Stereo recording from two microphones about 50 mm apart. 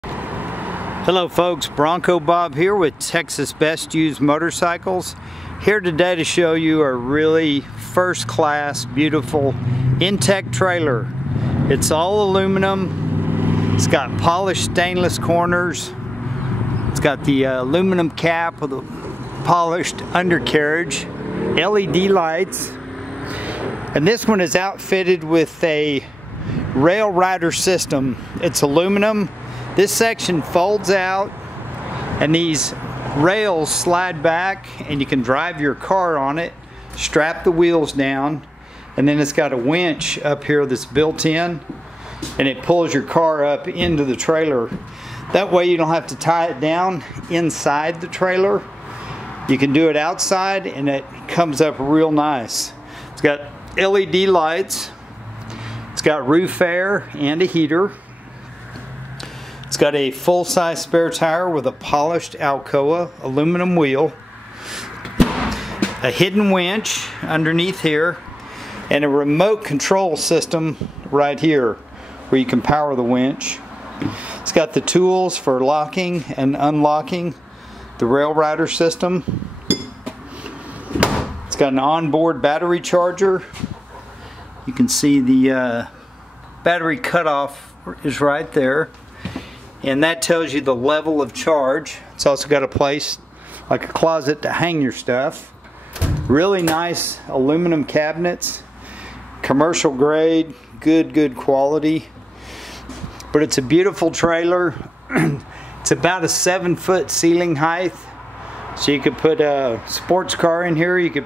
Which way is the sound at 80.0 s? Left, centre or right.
Right.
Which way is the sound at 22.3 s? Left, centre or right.
Right.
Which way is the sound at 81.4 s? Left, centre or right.
Centre.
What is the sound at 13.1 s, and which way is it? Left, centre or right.
Vehicle, right.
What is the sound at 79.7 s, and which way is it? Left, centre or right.
Music, right.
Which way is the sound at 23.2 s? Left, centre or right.
Right.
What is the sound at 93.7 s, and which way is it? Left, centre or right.
Speech, right.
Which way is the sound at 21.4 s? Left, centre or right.
Right.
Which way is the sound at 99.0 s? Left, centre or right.
Centre.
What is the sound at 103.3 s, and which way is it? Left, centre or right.
Speech, centre.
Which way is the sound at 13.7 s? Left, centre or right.
Centre.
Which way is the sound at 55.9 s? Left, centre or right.
Centre.